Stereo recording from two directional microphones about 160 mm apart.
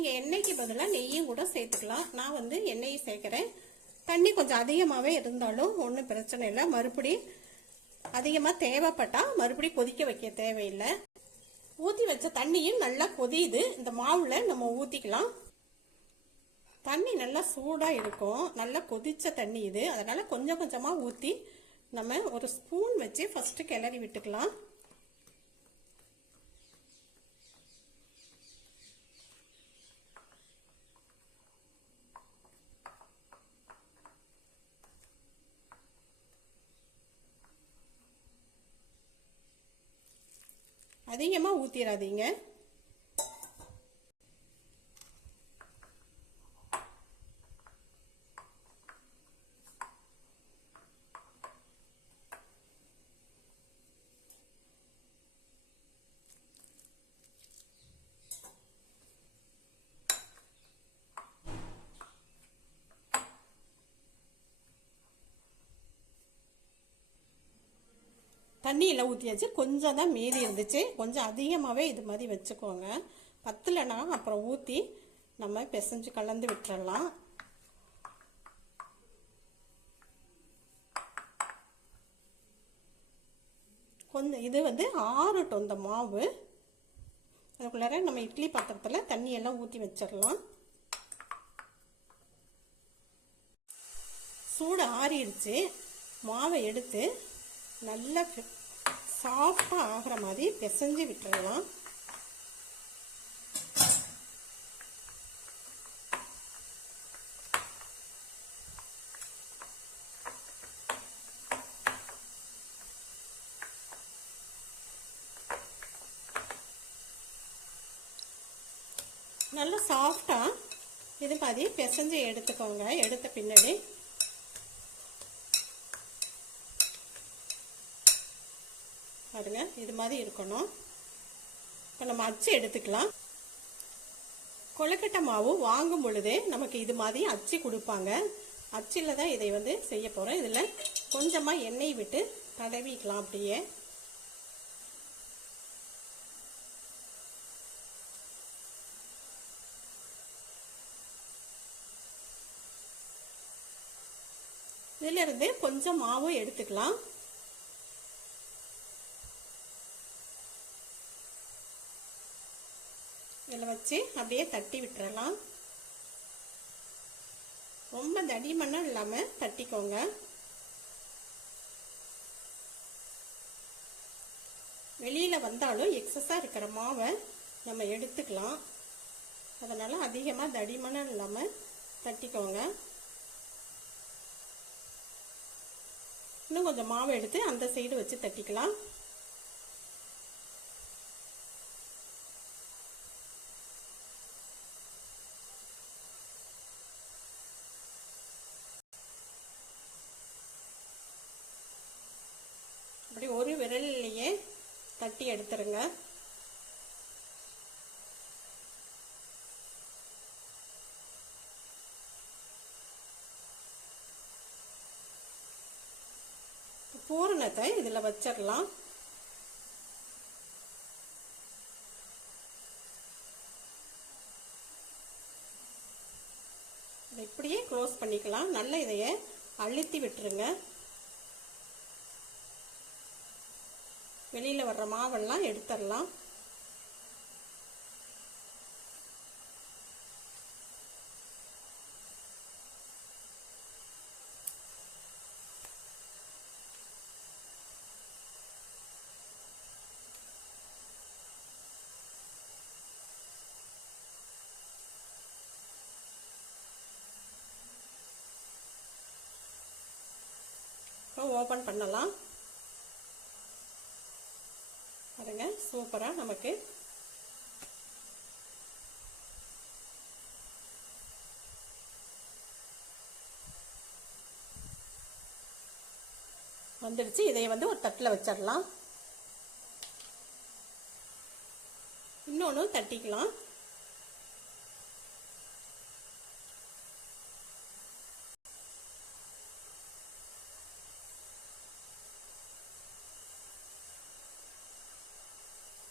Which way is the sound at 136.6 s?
40° right (ahead or behind).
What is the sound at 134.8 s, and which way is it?
Stir, 45° right (ahead or behind).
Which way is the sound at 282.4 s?
45° right (ahead or behind).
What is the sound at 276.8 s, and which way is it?
A woman's voice, 35° right (ahead or behind).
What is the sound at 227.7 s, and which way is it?
A woman's voice, 50° right (ahead or behind).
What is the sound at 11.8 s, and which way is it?
Speech, 30° right (ahead or behind).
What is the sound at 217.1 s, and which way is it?
Speech, 50° right (ahead or behind).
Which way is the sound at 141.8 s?
50° right (ahead or behind).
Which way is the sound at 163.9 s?
55° right (ahead or behind).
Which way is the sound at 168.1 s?
55° right (ahead or behind).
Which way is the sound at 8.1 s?
60° right (ahead or behind).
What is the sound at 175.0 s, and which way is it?
Speech, 50° right (ahead or behind).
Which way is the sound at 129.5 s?
50° right (ahead or behind).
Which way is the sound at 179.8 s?
55° right (ahead or behind).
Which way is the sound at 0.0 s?
45° right (ahead or behind).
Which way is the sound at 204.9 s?
50° right (ahead or behind).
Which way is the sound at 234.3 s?
50° right (ahead or behind).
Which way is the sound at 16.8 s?
50° right (ahead or behind).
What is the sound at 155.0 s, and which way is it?
Speech, 40° right (ahead or behind).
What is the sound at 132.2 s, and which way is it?
Stir, 45° right (ahead or behind).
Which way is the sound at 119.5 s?
45° right (ahead or behind).